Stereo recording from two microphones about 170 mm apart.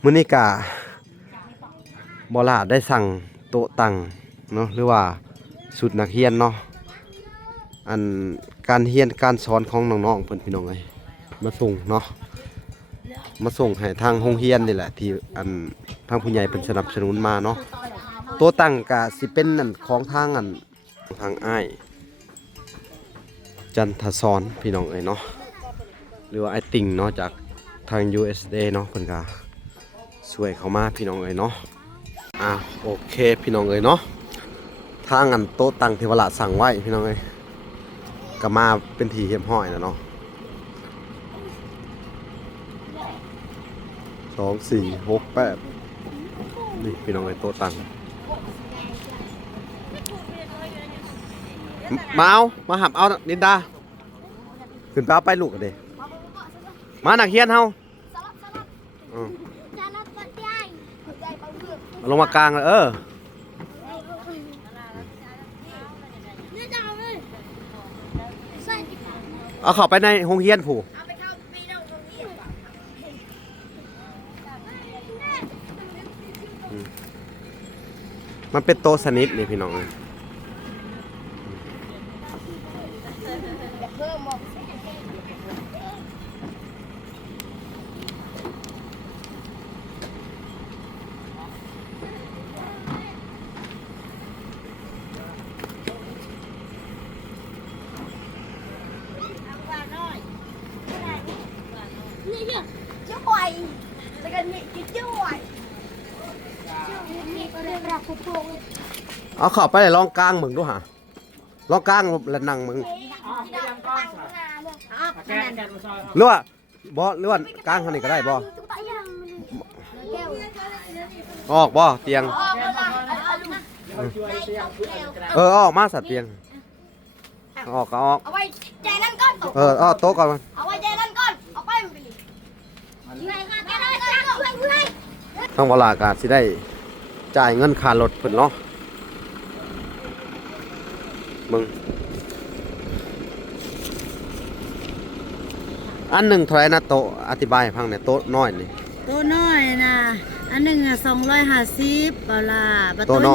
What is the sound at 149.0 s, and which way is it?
Speech, 70° left (ahead or behind).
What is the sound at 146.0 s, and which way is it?
Speech, 30° left (ahead or behind).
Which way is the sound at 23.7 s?
5° left (ahead or behind).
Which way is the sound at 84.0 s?
15° left (ahead or behind).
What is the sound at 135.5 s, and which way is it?
Speech, 15° right (ahead or behind).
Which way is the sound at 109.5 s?
25° left (ahead or behind).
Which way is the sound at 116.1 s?
15° left (ahead or behind).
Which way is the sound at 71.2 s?
90° left.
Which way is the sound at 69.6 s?
5° left (ahead or behind).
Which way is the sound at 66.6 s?
65° right (ahead or behind).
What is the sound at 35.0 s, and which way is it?
Speech, 20° left (ahead or behind).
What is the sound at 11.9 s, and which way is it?
Speech, 10° right (ahead or behind).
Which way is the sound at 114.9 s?
60° right (ahead or behind).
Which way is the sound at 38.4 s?
20° left (ahead or behind).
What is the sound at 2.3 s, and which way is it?
Speech, 10° left (ahead or behind).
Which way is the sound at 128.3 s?
30° left (ahead or behind).